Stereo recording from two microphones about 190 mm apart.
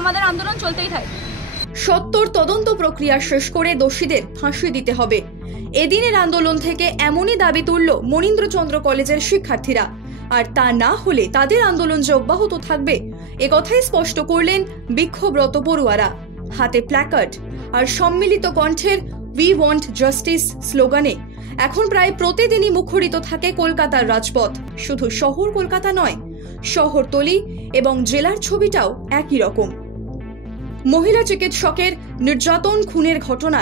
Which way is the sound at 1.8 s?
60° right (ahead or behind).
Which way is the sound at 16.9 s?
60° right (ahead or behind).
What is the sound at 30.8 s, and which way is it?
Speech, 60° right (ahead or behind).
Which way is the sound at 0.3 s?
35° right (ahead or behind).